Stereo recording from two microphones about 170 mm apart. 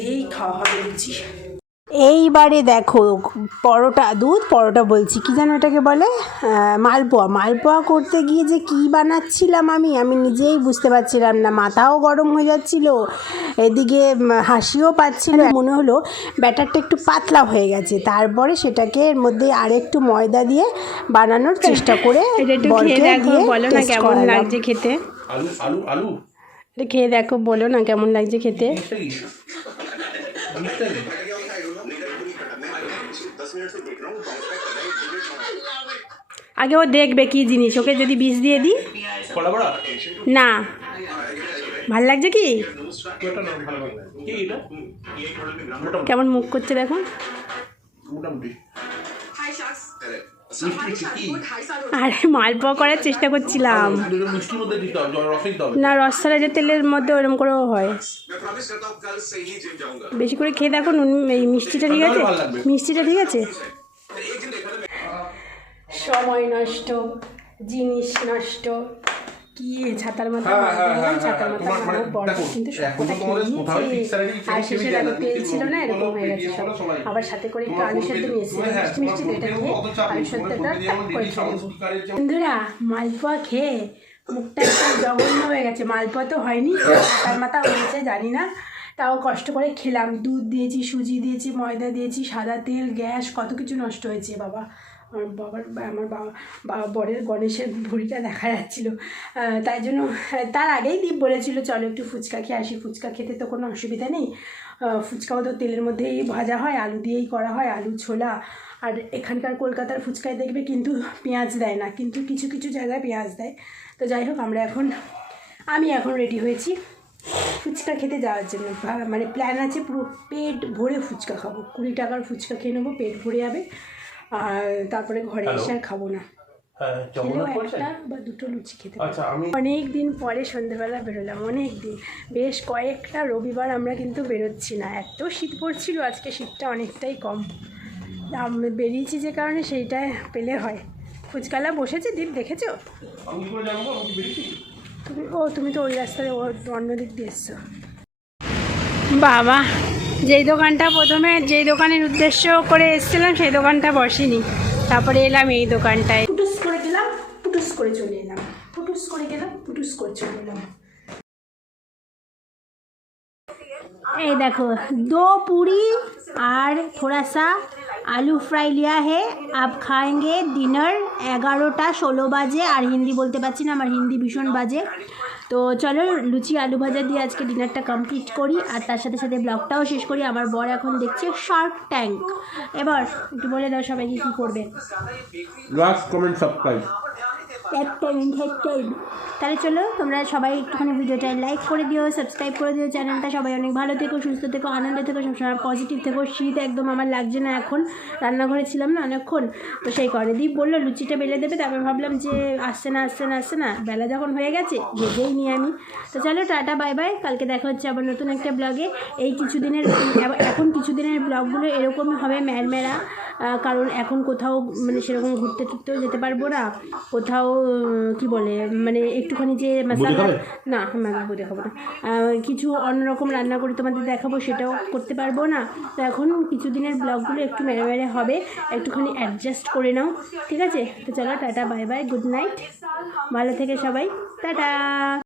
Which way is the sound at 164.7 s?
5° left (ahead or behind).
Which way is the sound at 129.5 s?
5° right (ahead or behind).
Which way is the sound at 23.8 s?
5° left (ahead or behind).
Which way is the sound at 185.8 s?
15° right (ahead or behind).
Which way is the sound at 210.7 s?
10° left (ahead or behind).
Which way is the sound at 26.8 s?
10° left (ahead or behind).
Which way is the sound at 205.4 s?
10° left (ahead or behind).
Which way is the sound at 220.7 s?
5° left (ahead or behind).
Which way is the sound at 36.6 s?
10° left (ahead or behind).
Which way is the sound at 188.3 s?
10° left (ahead or behind).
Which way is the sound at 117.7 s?
Centre (ahead or behind).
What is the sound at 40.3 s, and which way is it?
Speech, 10° left (ahead or behind).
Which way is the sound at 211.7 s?
10° left (ahead or behind).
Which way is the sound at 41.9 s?
10° left (ahead or behind).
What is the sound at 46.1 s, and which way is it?
Speech, 10° left (ahead or behind).